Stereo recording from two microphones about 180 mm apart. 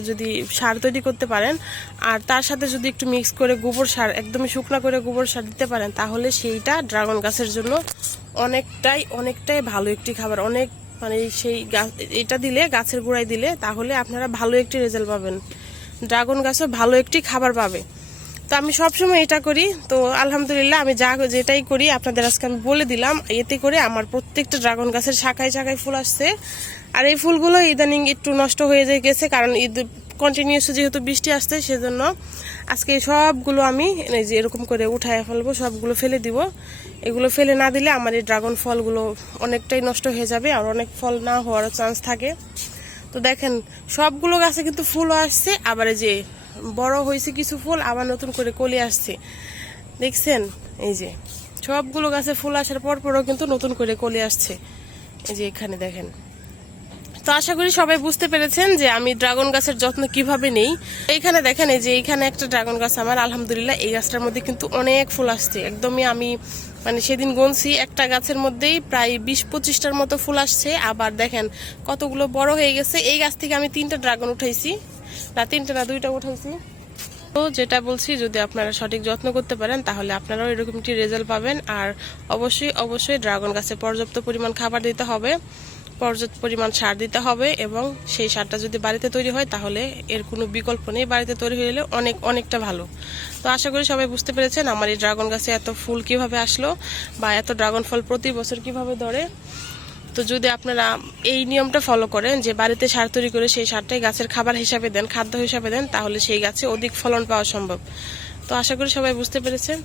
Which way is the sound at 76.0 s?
15° right (ahead or behind).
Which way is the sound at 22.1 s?
5° right (ahead or behind).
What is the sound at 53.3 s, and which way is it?
Speech, 30° right (ahead or behind).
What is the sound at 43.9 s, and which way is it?
Speech, 10° right (ahead or behind).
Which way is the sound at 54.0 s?
10° right (ahead or behind).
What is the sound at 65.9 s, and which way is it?
Speech, 5° right (ahead or behind).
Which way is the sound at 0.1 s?
10° right (ahead or behind).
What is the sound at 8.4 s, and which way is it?
Speech, 10° left (ahead or behind).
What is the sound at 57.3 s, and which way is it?
Speech, centre (ahead or behind).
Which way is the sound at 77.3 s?
5° right (ahead or behind).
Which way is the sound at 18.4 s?
10° right (ahead or behind).